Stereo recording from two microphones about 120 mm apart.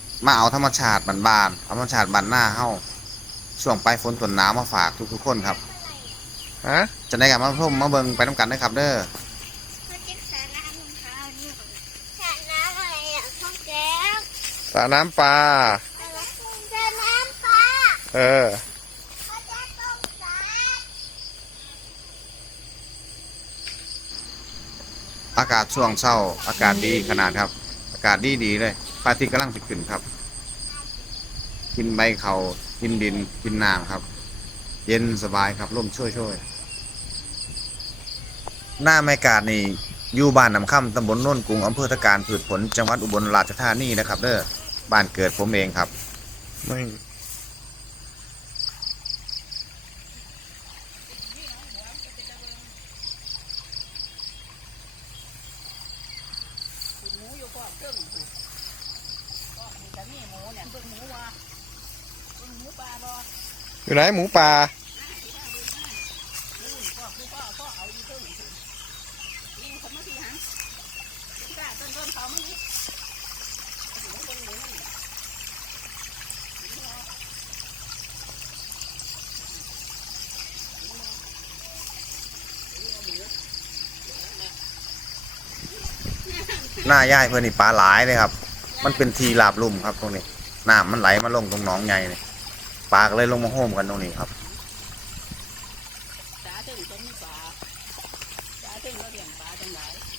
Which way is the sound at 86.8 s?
Centre (ahead or behind).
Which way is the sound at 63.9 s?
15° right (ahead or behind).